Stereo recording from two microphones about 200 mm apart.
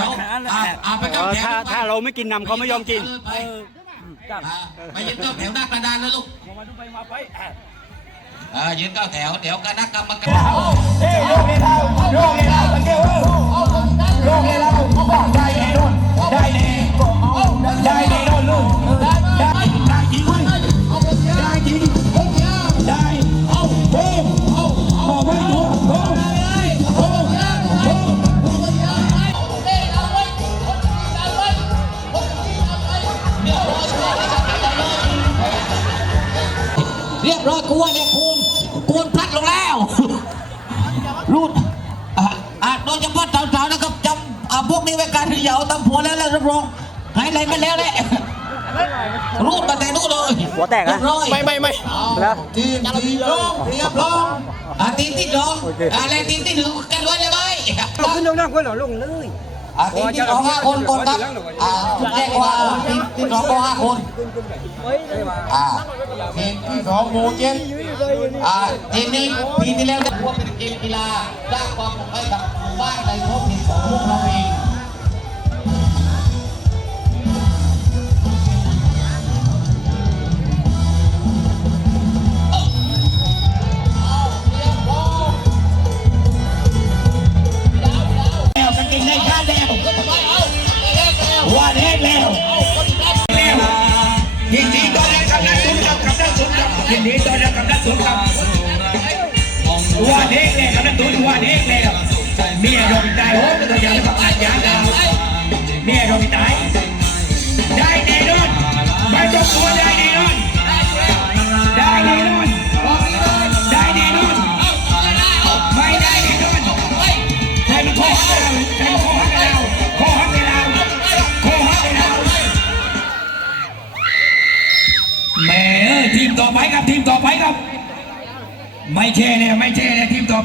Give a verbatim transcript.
ถ้าถ้าเราไม่กินนำเขาไม่ยอมกินไปยืนเก้าแถวหน้ากระดานแล้วลูกยืนเก้าแถวเดี๋ยวคณะกรรมการโยกเลยเราโยกเลยเราเกี่ยวโยกเลยเราบอกได้แน่นอนได้แน่ได้แน่นอนลูกได้ได้จริงได้จริงได้โอ้โหบอกไม่ถูกโอ้โหเรียบร้อยกวนเนี่ยคูณกวนพัดลงแล้วรูดอ่าโดยเฉพาะสาวๆนะครับจำพวกนี้ไว้การที่ยาวตำผัวแล้วแล้วรับรองหายอะไรไม่แล้วแหละรูดมาแต่รูดเลยหัวแตกนะไม่ไม่ไม่แล้วทีมทีมลงเรียบร้อยอ่าทีมที่สองอะไรทีมที่หนึ่งกันด้วยเลยไหมขึ้นลงน้ำขึ้นหล่อลงเลยอ่าทีมที่สองห้าคนคนครับอ่าแจ้งว่าทีมที่สองก็ห้าคนอ่าทีมที่สองโมเจนอ่าทีมนี้ปีที่แล้วได้พวกเป็นเกมกีฬาสร้างความปลอดภัยกับบ้านในท้องถิ่นของพวกเราเองว่าแน่แล้วยินดีต้อนรับกำนันสุนทรกำนันสุนทรยินดีต้อนรับกำนันสุนทรว่าแน่แล้วกำนันสุนว่าแน่แล้วเมียรองตายโหดตัวอย่างกับอาญาดาวเมียรองตายได้แน่นอนไม่ต้องกลัวได้แน่นอนได้แน่นอนได้แน่นอนไม่ได้แน่นอนใครมันโค้งเราใครมันโค้งเราโค้งเราแม่ทีมต่อไปครับทีมต่อไปครับไม่แช่เลยไม่แช่เลยทีมต่อ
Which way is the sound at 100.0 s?
55° left (ahead or behind).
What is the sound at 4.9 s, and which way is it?
Speech, 85° left.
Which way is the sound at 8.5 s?
55° left (ahead or behind).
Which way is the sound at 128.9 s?
60° left (ahead or behind).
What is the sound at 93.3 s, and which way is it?
Music, 60° left (ahead or behind).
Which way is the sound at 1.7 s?
30° left (ahead or behind).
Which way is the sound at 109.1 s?
55° left (ahead or behind).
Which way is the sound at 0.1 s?
35° left (ahead or behind).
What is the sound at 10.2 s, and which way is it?
Music, centre (ahead or behind).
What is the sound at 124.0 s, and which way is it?
Screaming, 60° left (ahead or behind).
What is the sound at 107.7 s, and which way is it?
Music, 55° left (ahead or behind).